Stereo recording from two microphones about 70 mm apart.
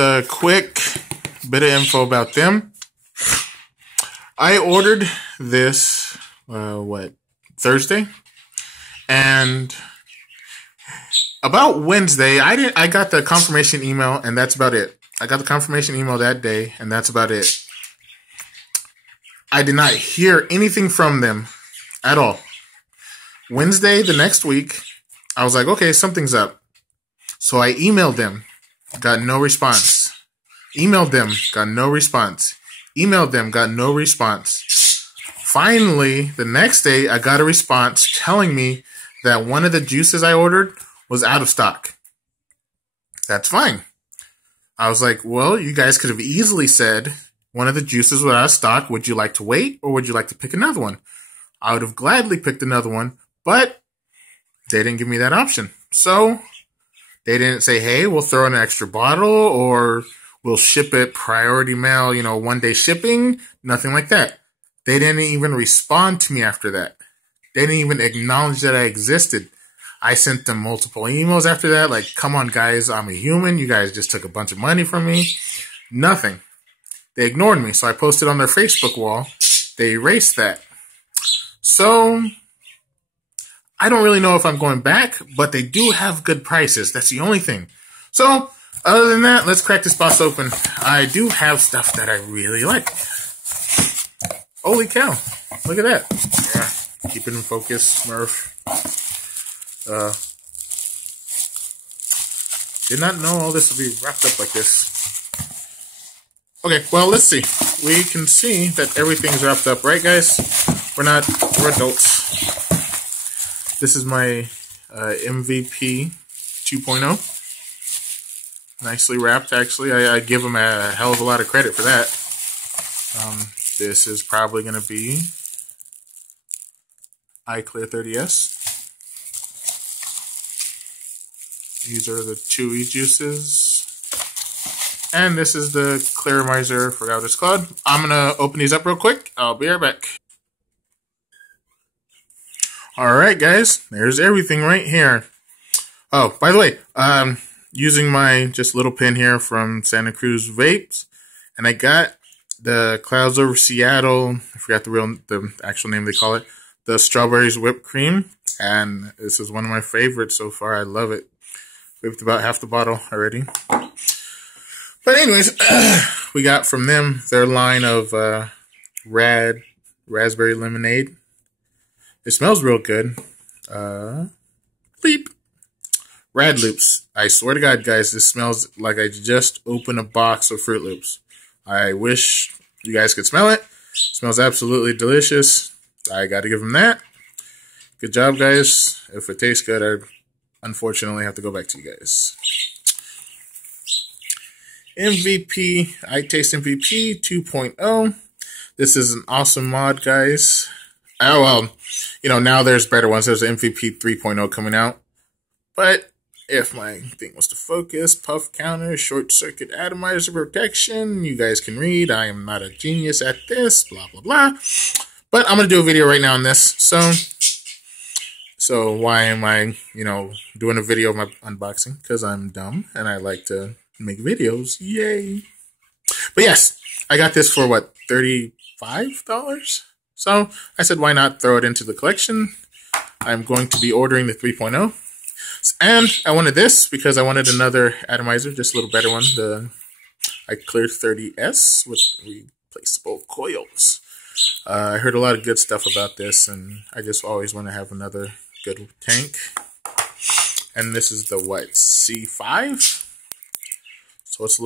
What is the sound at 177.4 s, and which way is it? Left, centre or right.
Speech, centre.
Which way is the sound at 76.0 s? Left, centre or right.
Right.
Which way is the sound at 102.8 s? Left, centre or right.
Right.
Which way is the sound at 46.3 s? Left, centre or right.
Right.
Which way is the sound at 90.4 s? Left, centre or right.
Centre.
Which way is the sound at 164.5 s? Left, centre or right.
Left.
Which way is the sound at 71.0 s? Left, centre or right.
Right.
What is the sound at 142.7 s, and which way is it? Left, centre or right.
Speech, centre.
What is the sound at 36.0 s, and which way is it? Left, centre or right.
Speech, centre.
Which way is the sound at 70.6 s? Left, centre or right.
Right.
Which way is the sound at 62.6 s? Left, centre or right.
Right.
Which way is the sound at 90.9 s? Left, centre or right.
Right.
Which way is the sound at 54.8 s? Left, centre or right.
Right.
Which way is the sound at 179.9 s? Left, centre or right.
Left.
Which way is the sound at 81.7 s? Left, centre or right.
Right.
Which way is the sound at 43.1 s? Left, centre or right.
Centre.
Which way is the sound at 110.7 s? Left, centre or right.
Centre.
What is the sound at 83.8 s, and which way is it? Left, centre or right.
Speech, right.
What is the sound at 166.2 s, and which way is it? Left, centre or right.
Speech, centre.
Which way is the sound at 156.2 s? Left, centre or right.
Left.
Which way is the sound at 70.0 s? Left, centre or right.
Right.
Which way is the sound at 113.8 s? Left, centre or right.
Centre.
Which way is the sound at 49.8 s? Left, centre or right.
Right.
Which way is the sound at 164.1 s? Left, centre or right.
Centre.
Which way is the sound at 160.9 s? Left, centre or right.
Left.